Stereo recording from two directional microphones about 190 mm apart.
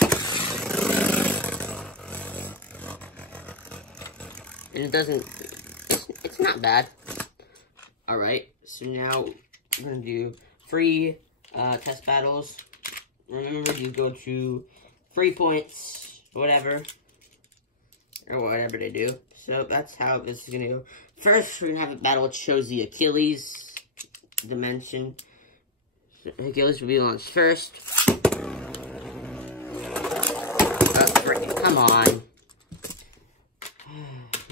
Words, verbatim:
And it doesn't, it's, it's not bad. Alright, so now we're going to do free uh, test battles. Remember, you go to free points, whatever, or whatever they do. So that's how this is going to go. First, we're going to have a battle which shows the Achilles dimension. So Achilles will be launched first. Oh, come on.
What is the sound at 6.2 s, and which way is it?
Speech, 60° left (ahead or behind).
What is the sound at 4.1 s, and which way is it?
Vehicle, 5° left (ahead or behind).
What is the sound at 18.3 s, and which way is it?
Speech, 45° left (ahead or behind).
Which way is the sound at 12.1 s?
45° left (ahead or behind).